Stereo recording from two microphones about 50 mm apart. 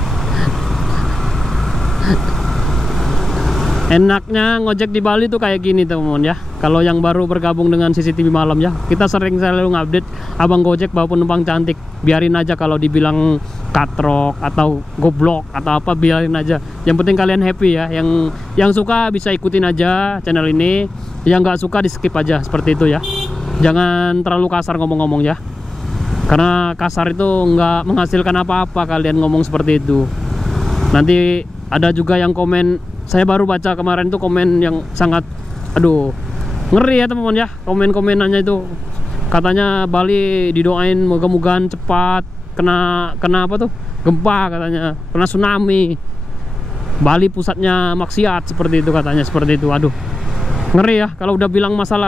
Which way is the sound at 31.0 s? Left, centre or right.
Centre.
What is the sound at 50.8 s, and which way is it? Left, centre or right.
Speech, centre.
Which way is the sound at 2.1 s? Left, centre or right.
Centre.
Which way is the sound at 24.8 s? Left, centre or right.
Left.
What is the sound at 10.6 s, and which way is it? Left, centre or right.
Speech, left.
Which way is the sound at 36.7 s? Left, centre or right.
Centre.